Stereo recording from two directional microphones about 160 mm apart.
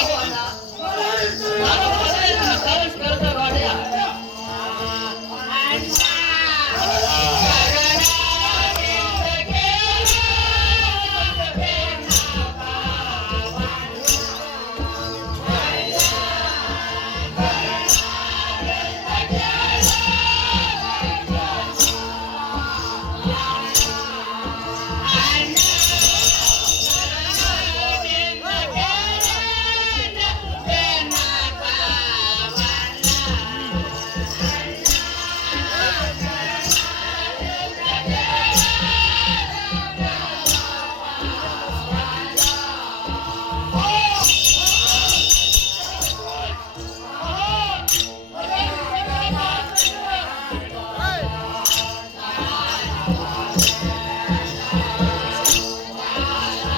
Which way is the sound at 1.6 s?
40° right (ahead or behind).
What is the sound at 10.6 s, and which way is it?
Music, 40° right (ahead or behind).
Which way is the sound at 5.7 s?
40° right (ahead or behind).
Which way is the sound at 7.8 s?
40° right (ahead or behind).